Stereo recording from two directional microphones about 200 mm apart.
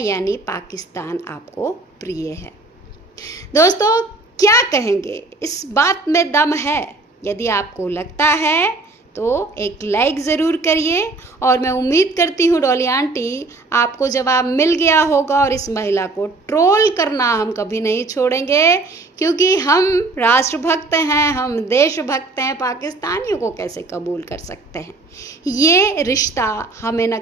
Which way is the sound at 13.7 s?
15° left (ahead or behind).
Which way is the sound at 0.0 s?
15° left (ahead or behind).